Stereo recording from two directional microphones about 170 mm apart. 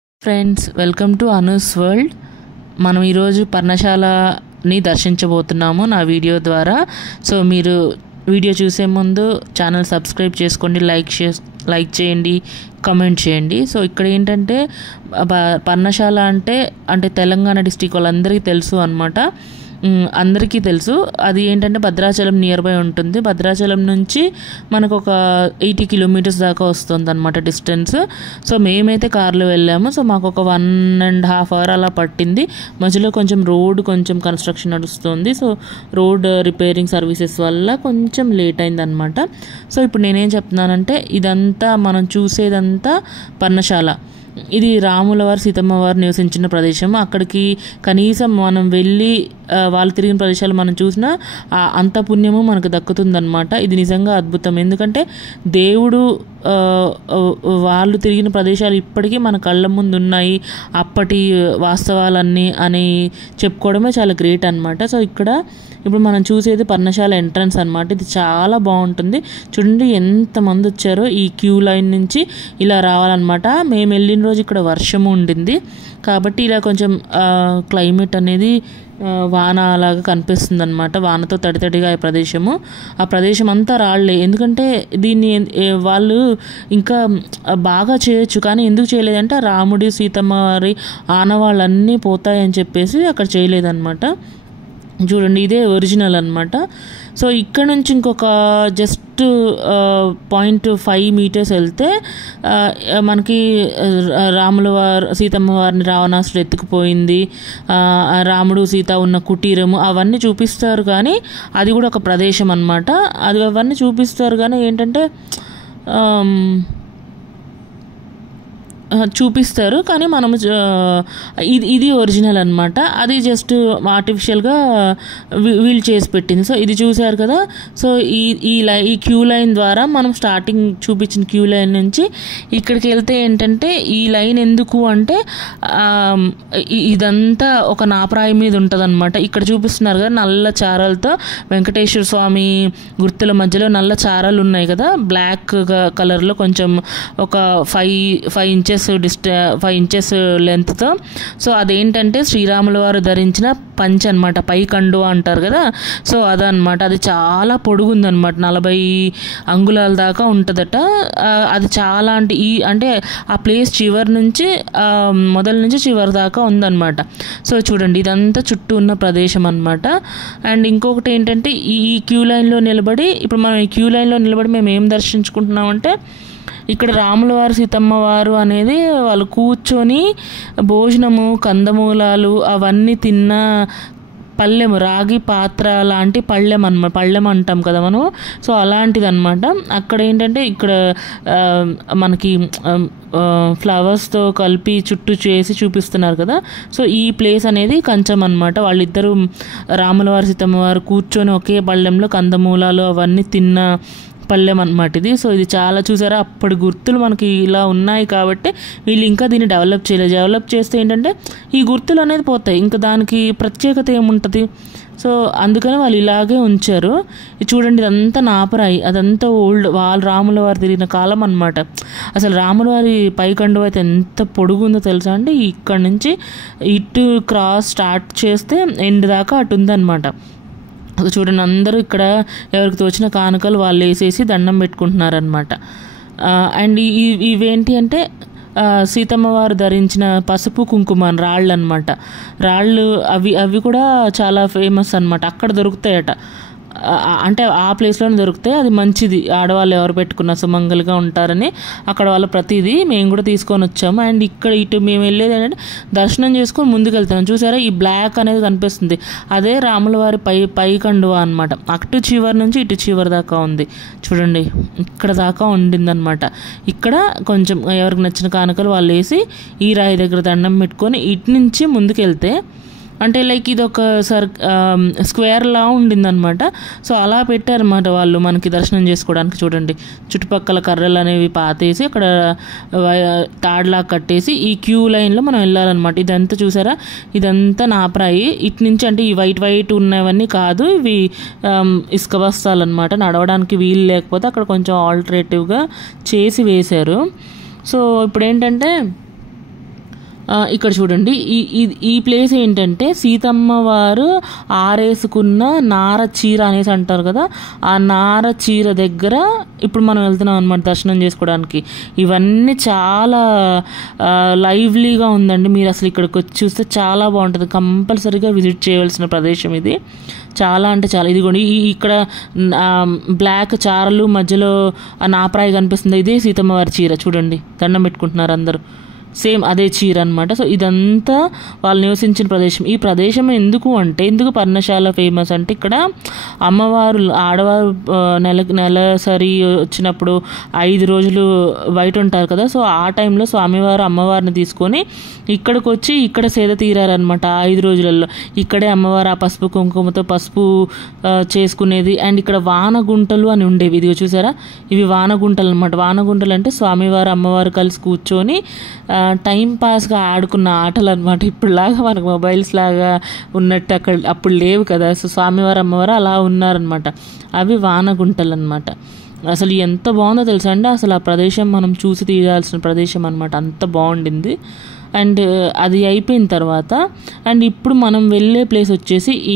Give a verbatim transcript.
Friends, welcome to Anu's world. మనం ఈరోజు పర్ణశాలని దర్శించబోతున్నాము నా వీడియో ద్వారా. సో మీరు వీడియో చూసే ముందు ఛానల్ సబ్స్క్రైబ్ చేసుకోండి, లైక్ లైక్ చేయండి, కమెంట్ చేయండి. సో ఇక్కడ ఏంటంటే పర్ణశాల అంటే అంటే తెలంగాణ డిస్టిక్ వాళ్ళందరికీ తెలుసు అనమాట, అందరికీ తెలుసు. అది ఏంటంటే భద్రాచలం నియర్ బై ఉంటుంది. భద్రాచలం నుంచి మనకు ఒక ఎయిటీ కిలోమీటర్స్ దాకా వస్తుంది అనమాట డిస్టెన్స్. సో మేమైతే కార్లో వెళ్ళాము. సో మాకు ఒక వన్ అండ్ హాఫ్ అవర్ అలా పట్టింది. మధ్యలో కొంచెం రోడ్ కొంచెం కన్స్ట్రక్షన్ నడుస్తుంది. సో రోడ్ రిపేరింగ్ సర్వీసెస్ వల్ల కొంచెం లేట్ అయింది అనమాట. సో ఇప్పుడు నేనేం చెప్తున్నానంటే ఇదంతా మనం చూసేదంతా పర్ణశాల. ఇది రాముల వారు సీతమ్మ వారు నివసించిన ప్రదేశం. అక్కడికి కనీసం మనం వెళ్ళి వాళ్ళు తిరిగిన ప్రదేశాలు మనం చూసినా అంత పుణ్యము మనకు దక్కుతుందన్నమాట. ఇది నిజంగా అద్భుతం. ఎందుకంటే దేవుడు వాళ్ళు తిరిగిన ప్రదేశాలు ఇప్పటికీ మన కళ్ళ ముందు ఉన్నాయి, అప్పటి వాస్తవాలన్నీ అని చెప్పుకోవడమే చాలా గ్రేట్ అనమాట. సో ఇక్కడ ఇప్పుడు మనం చూసేది పర్ణశాల ఎంట్రన్స్ అనమాట. ఇది చాలా బాగుంటుంది. చూడండి ఎంతమంది వచ్చారో ఈ క్యూ లైన్ నుంచి ఇలా రావాలన్నమాట. మేము వెళ్ళిన రోజు ఇక్కడ వర్షము ఉండింది కాబట్టి ఇలా కొంచెం క్లైమేట్ అనేది వాన అలాగా కనిపిస్తుంది అనమాట. వానతో తడి తడిగా ఈ ప్రదేశము, ఆ ప్రదేశం అంతా రాళ్లే. ఎందుకంటే దీన్ని వాళ్ళు ఇంకా బాగా చేయొచ్చు కానీ ఎందుకు చేయలేదంటే రాముడి సీతమ్మ వారి ఆనవాళ్ళన్నీ పోతాయని చెప్పేసి అక్కడ చేయలేదన్నమాట. చూడండి ఇదే ఒరిజినల్ అనమాట. సో ఇక్కడ నుంచి ఇంకొక జస్ట్ పాయింట్ ఫైవ్ మీటర్స్ వెళ్తే మనకి రాముల వారు సీతమ్మ వారిని రావణాసుడు ఎత్తుకుపోయింది, రాముడు సీత ఉన్న కుటీరము అవన్నీ చూపిస్తారు. కానీ అది కూడా ఒక ప్రదేశం అనమాట. అది అవన్నీ చూపిస్తారు కానీ ఏంటంటే చూపిస్తారు కానీ మనము ఇది ఇది ఒరిజినల్ అనమాట. అది జస్ట్ ఆర్టిఫిషియల్గా వీళ్ళు చేసి పెట్టింది. సో ఇది చూసారు కదా. సో ఈ ఈ లై ఈ క్యూ లైన్ ద్వారా మనం స్టార్టింగ్ చూపించిన క్యూ లైన్ నుంచి ఇక్కడికి వెళ్తే ఏంటంటే ఈ లైన్ ఎందుకు అంటే ఇదంతా ఒక నాపరాయి మీద ఉంటుంది అనమాట. ఇక్కడ చూపిస్తున్నారు కదా నల్ల చారలతో వెంకటేశ్వర స్వామి గుర్తుల మధ్యలో నల్ల చారలు ఉన్నాయి కదా, బ్లాక్ కలర్లో కొంచెం ఒక five five inches డిస్ట five inches లెంత్తో. So అదేంటంటే శ్రీరాముల వారు ధరించిన పంచ అనమాట, పై కండు అంటారు కదా. సో అదనమాట. అది చాలా పొడుగుందనమాట, నలభై అంగుళాల దాకా ఉంటుందట. అది చాలా అంటే ఈ అంటే ఆ ప్లేస్ చివరి నుంచి మొదల నుంచి చివరి దాకా ఉందన్నమాట. సో చూడండి ఇదంతా చుట్టూ ఉన్న ప్రదేశం అనమాట. అండ్ ఇంకొకటి ఏంటంటే ఈ క్యూ లైన్లో నిలబడి ఇప్పుడు మనం ఈ క్యూ లైన్లో నిలబడి మేము ఏం దర్శించుకుంటున్నామంటే ఇక్కడ రాముల వారు సీతమ్మ వారు అనేది వాళ్ళు కూర్చొని భోజనము కందమూలాలు అవన్నీ తిన్న పళ్ళెము, రాగి పాత్ర లాంటి పళ్ళెం అనమాట. పళ్ళెం అంటాం కదా మనం. సో అలాంటిది అనమాట. అక్కడ ఏంటంటే ఇక్కడ మనకి ఫ్లవర్స్తో కలిపి చుట్టూ చేసి చూపిస్తున్నారు కదా. సో ఈ ప్లేస్ అనేది కంచం అనమాట. వాళ్ళిద్దరూ రాముల వారు సీతమ్మ వారు కూర్చొని ఒకే పళ్ళెంలో కందమూలాలు అవన్నీ తిన్న పల్లెం అన్నమాట ఇది. సో ఇది చాలా చూసారా అప్పటి గుర్తులు మనకి ఇలా ఉన్నాయి కాబట్టి వీళ్ళు ఇంకా దీన్ని డెవలప్ చేయలేదు. డెవలప్ చేస్తే ఏంటంటే ఈ గుర్తులు అనేది పోతాయి, ఇంకా దానికి ప్రత్యేకత ఏముంటుంది. సో అందుకని వాళ్ళు ఇలాగే ఉంచారు. చూడండి ఇదంతా నాపరాయి, అదంతా ఓల్డ్ వాళ్ళ రాముల వారు తిరిగిన కాలం అనమాట. అసలు రాముల వారి పైకండువ అయితే ఎంత పొడుగుందో తెలుసా అండి, ఇక్కడ నుంచి ఇటు క్రాస్ స్టార్ట్ చేస్తే ఎండ్ దాకా అటు ఉందన్నమాట. చూడండి అందరూ ఇక్కడ ఎవరికి తోచిన కానుకలు వాళ్ళు వేసేసి దండం పెట్టుకుంటున్నారనమాట. అండ్ ఇవేంటి అంటే సీతమ్మ వారు ధరించిన పసుపు కుంకుమ రాళ్ళు అనమాట. రాళ్ళు అవి అవి కూడా చాలా ఫేమస్ అనమాట, అక్కడ దొరుకుతాయట. అంటే ఆ ప్లేస్లోనే దొరుకుతాయి, అది మంచిది, ఆడవాళ్ళు ఎవరు పెట్టుకున్న సుమంగలిగా ఉంటారని అక్కడ వాళ్ళ ప్రతిదీ మేము కూడా తీసుకొని వచ్చాము. అండ్ ఇక్కడ ఇటు మేము వెళ్ళేది ఏంటంటే దర్శనం చేసుకొని ముందుకు వెళ్తున్నాం. చూసారా ఈ బ్లాక్ అనేది కనిపిస్తుంది, అదే రాముల వారి పై పై కండువా అనమాట. అటు చివరి నుంచి ఇటు చివరి దాకా ఉంది చూడండి, ఇక్కడ దాకా ఉండిందనమాట. ఇక్కడ కొంచెం ఎవరికి నచ్చిన కానుకలు వాళ్ళు వేసి ఈ రాయి దగ్గర దండం పెట్టుకొని ఇటు నుంచి ముందుకు వెళ్తే అంటే లైక్ ఇది ఒక సర్ స్క్వేర్లా ఉండిందనమాట. సో అలా పెట్టారన్నమాట వాళ్ళు మనకి దర్శనం చేసుకోవడానికి. చూడండి చుట్టుపక్కల కర్రలు అనేవి పాతేసి అక్కడ తాడులా కట్టేసి ఈ క్యూ లైన్లో మనం వెళ్ళాలన్నమాట. ఇదంతా చూసారా ఇదంతా నాపరాయి, ఇటు నుంచి అంటే ఈ వైట్ వైట్ ఉన్నవన్నీ కాదు, ఇవి ఇసుక బస్తాలు అనమాట. నడవడానికి వీలు లేకపోతే అక్కడ కొంచెం ఆల్టరేటివ్గా చేసి వేశారు. సో ఇప్పుడు ఏంటంటే ఇక్కడ చూడండి ఈ ఈ ప్లేస్ ఏంటంటే సీతమ్మ వారు ఆరేసుకున్న నార చీర అనేసి అంటారు కదా, ఆ నార చీర దగ్గర ఇప్పుడు మనం వెళ్తున్నాం అనమాట దర్శనం చేసుకోవడానికి. ఇవన్నీ చాలా లైవ్లీగా ఉందండి, మీరు అసలు ఇక్కడికి వచ్చి చూస్తే చాలా బాగుంటుంది. కంపల్సరీగా విజిట్ చేయవలసిన ప్రదేశం ఇది, చాలా అంటే చాలా. ఇదిగోండి ఇక్కడ బ్లాక్ చారలు మధ్యలో ఆ నాపరాయి కనిపిస్తుంది, ఇదే సీతమ్మ వారి చీర. చూడండి దండం పెట్టుకుంటున్నారు అందరూ, సేమ్ అదే చీర అనమాట. సో ఇదంతా వాళ్ళు నివసించిన ప్రదేశం. ఈ ప్రదేశం ఎందుకు అంటే ఎందుకు పర్ణశాల ఫేమస్ అంటే ఇక్కడ అమ్మవారు ఆడవారు నెల నెలసరి వచ్చినప్పుడు ఐదు రోజులు బయట ఉంటారు కదా, సో ఆ టైంలో స్వామివారు అమ్మవారిని తీసుకొని ఇక్కడికి వచ్చి ఇక్కడ సేద తీరారనమాట. ఆ ఐదు రోజులలో ఇక్కడే అమ్మవారు ఆ పసుపు కుంకుమతో పసుపు చేసుకునేది. అండ్ ఇక్కడ వానగుంటలు అని ఉండేవి, ఇదిగో చూసారా ఇవి వానగుంటలు అనమాట. వానగుంటలు అంటే స్వామివారు అమ్మవారు కలిసి కూర్చొని టైం పాస్గా ఆడుకున్న ఆటలు అనమాట. ఇప్పుడులాగా మనకు మొబైల్స్ లాగా ఉన్నట్టు అక్కడ అప్పుడు లేవు కదా, సో స్వామివారు అమ్మవారు అలా ఉన్నారనమాట. అవి వానగుంటలు అనమాట. అసలు ఎంత బాగుందో తెలుసా అండి, అసలు ఆ ప్రదేశం మనం చూసి తీయాల్సిన ప్రదేశం అనమాట, అంత బాగుండింది. అండ్ అది అయిపోయిన తర్వాత అండ్ ఇప్పుడు మనం వెళ్ళే ప్లేస్ వచ్చేసి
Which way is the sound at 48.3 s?
35° right (ahead or behind).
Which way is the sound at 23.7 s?
40° right (ahead or behind).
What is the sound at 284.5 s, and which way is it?
Speech, 50° right (ahead or behind).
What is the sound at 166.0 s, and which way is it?
Speech, 60° right (ahead or behind).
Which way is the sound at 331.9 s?
35° right (ahead or behind).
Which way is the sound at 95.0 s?
45° right (ahead or behind).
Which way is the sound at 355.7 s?
35° right (ahead or behind).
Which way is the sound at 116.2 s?
30° right (ahead or behind).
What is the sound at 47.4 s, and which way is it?
Speech, 45° right (ahead or behind).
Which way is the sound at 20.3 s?
50° right (ahead or behind).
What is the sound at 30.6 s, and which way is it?
Speech, 30° right (ahead or behind).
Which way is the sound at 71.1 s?
40° right (ahead or behind).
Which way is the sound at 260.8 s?
45° right (ahead or behind).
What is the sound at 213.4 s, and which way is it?
Speech, 45° right (ahead or behind).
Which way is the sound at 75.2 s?
50° right (ahead or behind).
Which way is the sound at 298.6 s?
25° right (ahead or behind).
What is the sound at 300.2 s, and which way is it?
Speech, 30° right (ahead or behind).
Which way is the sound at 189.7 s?
45° right (ahead or behind).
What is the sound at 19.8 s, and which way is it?
Speech, 35° right (ahead or behind).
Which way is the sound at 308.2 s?
35° right (ahead or behind).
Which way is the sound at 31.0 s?
45° right (ahead or behind).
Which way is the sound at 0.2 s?
55° right (ahead or behind).